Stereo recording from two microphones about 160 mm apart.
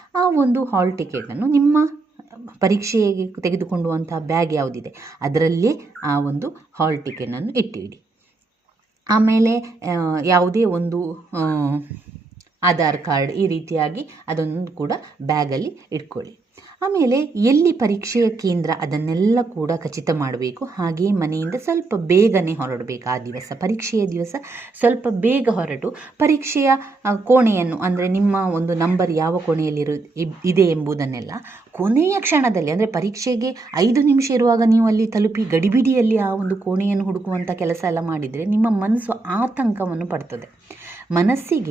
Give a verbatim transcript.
ಆ ಒಂದು ಹಾಲ್ ಟಿಕೆಟನ್ನು ನಿಮ್ಮ ಪರೀಕ್ಷೆಗೆ ತೆಗೆದುಕೊಂಡುವಂತಹ ಬ್ಯಾಗ್ ಯಾವುದಿದೆ ಅದರಲ್ಲೇ ಆ ಒಂದು ಹಾಲ್ ಟಿಕೆಟನ್ನು ಇಟ್ಟಿಡಿ. ಆಮೇಲೆ ಯಾವುದೇ ಒಂದು ಆಧಾರ್ ಕಾರ್ಡ್ ಈ ರೀತಿಯಾಗಿ ಅದನ್ನು ಕೂಡ ಬ್ಯಾಗಲ್ಲಿ ಇಟ್ಕೊಳ್ಳಿ. ಆಮೇಲೆ ಎಲ್ಲಿ ಪರೀಕ್ಷೆಯ ಕೇಂದ್ರ ಅದನ್ನೆಲ್ಲ ಕೂಡ ಖಚಿತ ಮಾಡಬೇಕು. ಹಾಗೆಯೇ ಮನೆಯಿಂದ ಸ್ವಲ್ಪ ಬೇಗನೆ ಹೊರಡಬೇಕು. ಆ ದಿವಸ ಪರೀಕ್ಷೆಯ ದಿವಸ ಸ್ವಲ್ಪ ಬೇಗ ಹೊರಟು ಪರೀಕ್ಷೆಯ ಕೋಣೆಯನ್ನು ಅಂದರೆ ನಿಮ್ಮ ಒಂದು ನಂಬರ್ ಯಾವ ಕೋಣೆಯಲ್ಲಿರು ಇದೆ ಎಂಬುದನ್ನೆಲ್ಲ ಕೊನೆಯ ಕ್ಷಣದಲ್ಲಿ ಅಂದರೆ ಪರೀಕ್ಷೆಗೆ ಐದು ನಿಮಿಷ ಇರುವಾಗ ನೀವು ಅಲ್ಲಿ ತಲುಪಿ ಗಡಿಬಿಡಿಯಲ್ಲಿ ಆ ಒಂದು ಕೋಣೆಯನ್ನು ಹುಡುಕುವಂಥ ಕೆಲಸ ಎಲ್ಲ ಮಾಡಿದರೆ ನಿಮ್ಮ ಮನಸ್ಸು ಆತಂಕವನ್ನು ಪಡ್ತದೆ. ಮನಸ್ಸಿಗೆ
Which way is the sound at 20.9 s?
20° right (ahead or behind).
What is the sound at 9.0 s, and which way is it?
Speech, 20° right (ahead or behind).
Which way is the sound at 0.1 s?
20° right (ahead or behind).